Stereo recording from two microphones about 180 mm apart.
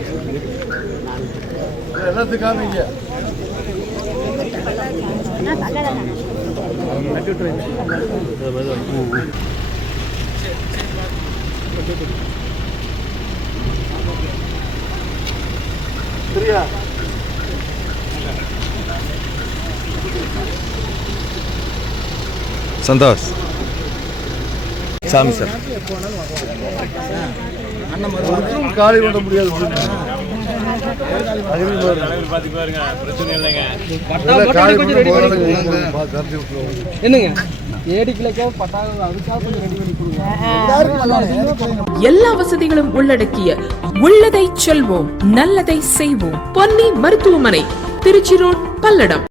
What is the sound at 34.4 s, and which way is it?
Speech, 55° right (ahead or behind).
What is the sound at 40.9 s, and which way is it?
Speech, 30° right (ahead or behind).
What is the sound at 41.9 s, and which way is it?
A woman's voice, centre (ahead or behind).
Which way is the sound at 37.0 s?
55° right (ahead or behind).